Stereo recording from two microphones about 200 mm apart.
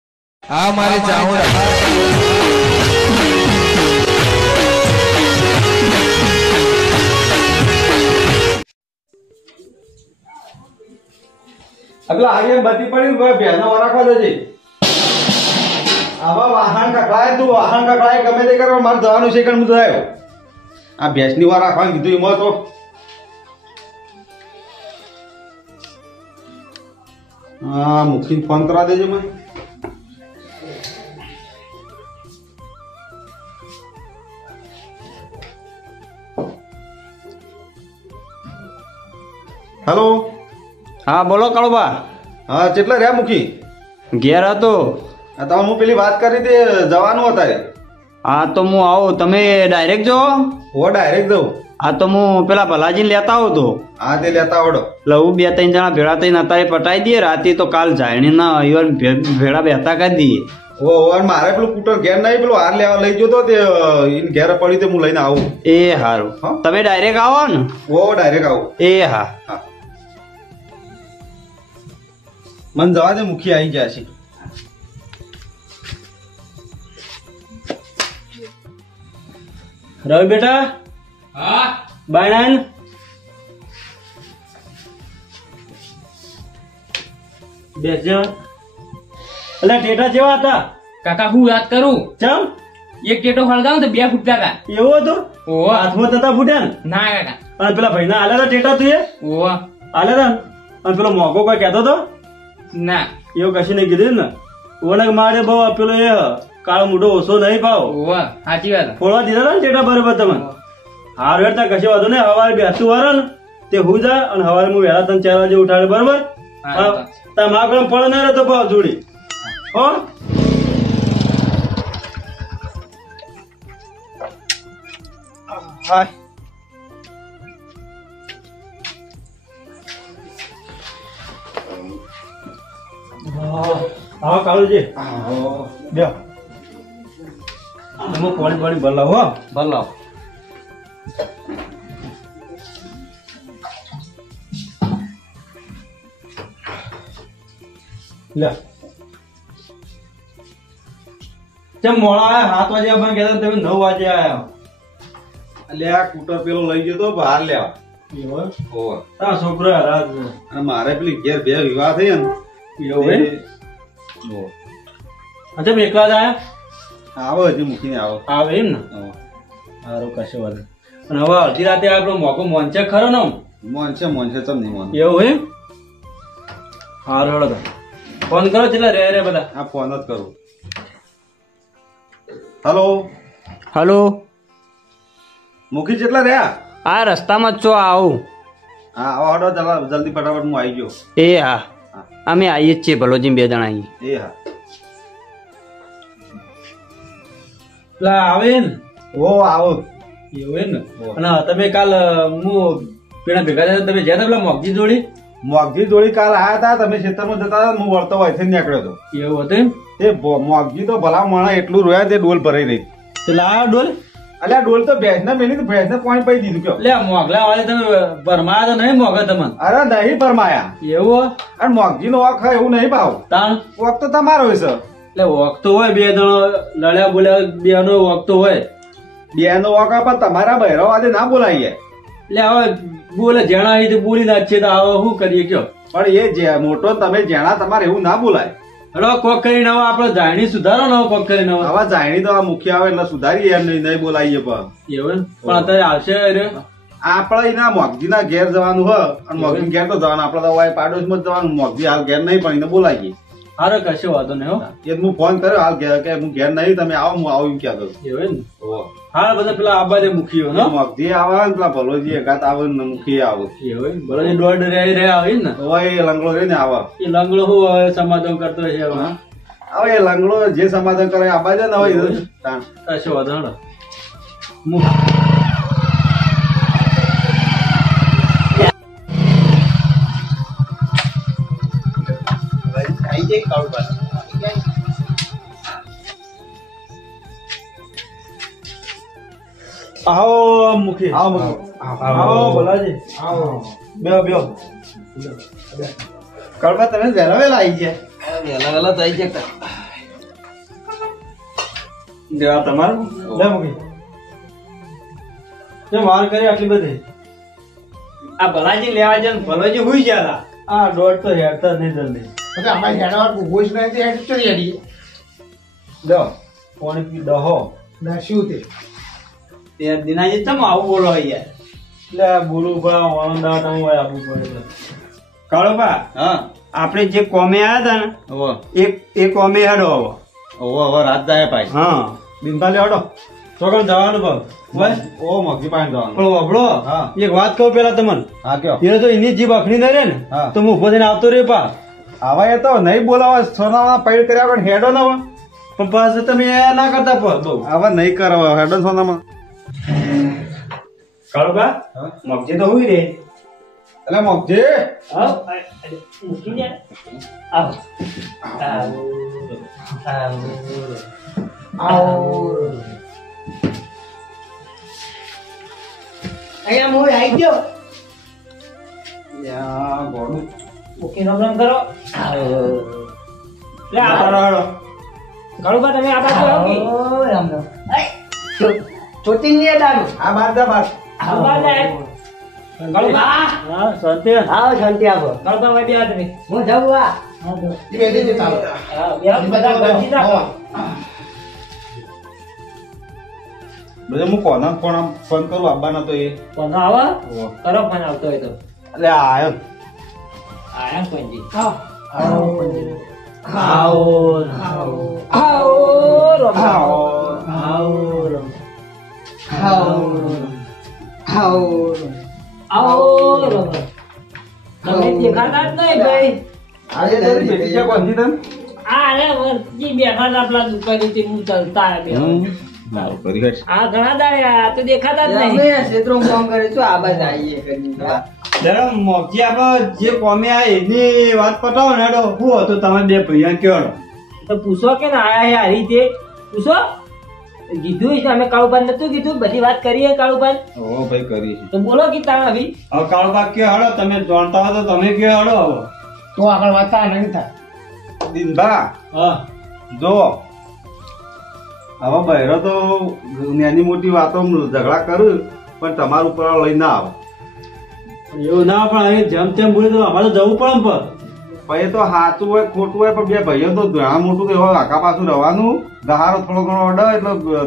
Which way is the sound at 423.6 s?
55° right (ahead or behind).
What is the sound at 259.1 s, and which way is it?
A man's voice, 10° left (ahead or behind).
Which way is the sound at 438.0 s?
10° left (ahead or behind).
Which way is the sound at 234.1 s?
10° left (ahead or behind).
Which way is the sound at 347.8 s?
5° right (ahead or behind).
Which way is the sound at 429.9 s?
15° right (ahead or behind).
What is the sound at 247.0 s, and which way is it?
A man's voice, 15° right (ahead or behind).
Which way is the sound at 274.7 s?
5° left (ahead or behind).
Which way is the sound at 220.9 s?
15° left (ahead or behind).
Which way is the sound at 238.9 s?
10° left (ahead or behind).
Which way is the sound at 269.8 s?
10° right (ahead or behind).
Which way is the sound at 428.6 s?
40° right (ahead or behind).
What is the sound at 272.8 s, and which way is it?
A man's voice, 10° left (ahead or behind).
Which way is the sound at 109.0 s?
15° right (ahead or behind).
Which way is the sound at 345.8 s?
10° left (ahead or behind).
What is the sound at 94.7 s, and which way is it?
Speech, 10° right (ahead or behind).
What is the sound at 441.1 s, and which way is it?
A man's voice, 35° left (ahead or behind).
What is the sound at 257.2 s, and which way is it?
A man's voice, 5° right (ahead or behind).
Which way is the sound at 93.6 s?
Centre (ahead or behind).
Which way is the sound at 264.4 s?
10° left (ahead or behind).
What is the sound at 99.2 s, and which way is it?
Speech, 5° left (ahead or behind).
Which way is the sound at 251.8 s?
10° right (ahead or behind).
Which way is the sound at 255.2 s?
10° right (ahead or behind).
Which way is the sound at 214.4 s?
10° right (ahead or behind).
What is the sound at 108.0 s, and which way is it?
Speech, 10° left (ahead or behind).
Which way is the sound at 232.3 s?
20° left (ahead or behind).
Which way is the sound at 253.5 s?
10° left (ahead or behind).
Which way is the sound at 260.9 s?
10° right (ahead or behind).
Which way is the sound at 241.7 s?
10° right (ahead or behind).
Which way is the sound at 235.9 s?
10° right (ahead or behind).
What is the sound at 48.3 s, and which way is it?
A man's voice, centre (ahead or behind).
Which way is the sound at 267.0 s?
5° left (ahead or behind).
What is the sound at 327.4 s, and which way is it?
A man's voice, 5° right (ahead or behind).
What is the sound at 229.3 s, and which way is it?
Speech, 10° right (ahead or behind).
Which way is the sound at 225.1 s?
15° left (ahead or behind).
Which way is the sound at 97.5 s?
10° right (ahead or behind).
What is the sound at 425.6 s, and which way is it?
A man's voice, 15° right (ahead or behind).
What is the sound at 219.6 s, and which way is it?
Speech, 10° right (ahead or behind).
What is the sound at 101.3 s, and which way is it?
Speech, 15° right (ahead or behind).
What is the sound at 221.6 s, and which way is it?
Speech, 5° right (ahead or behind).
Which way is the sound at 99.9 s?
10° right (ahead or behind).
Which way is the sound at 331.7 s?
10° right (ahead or behind).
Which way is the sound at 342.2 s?
15° right (ahead or behind).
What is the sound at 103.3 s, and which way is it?
Speech, 15° right (ahead or behind).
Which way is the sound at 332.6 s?
15° left (ahead or behind).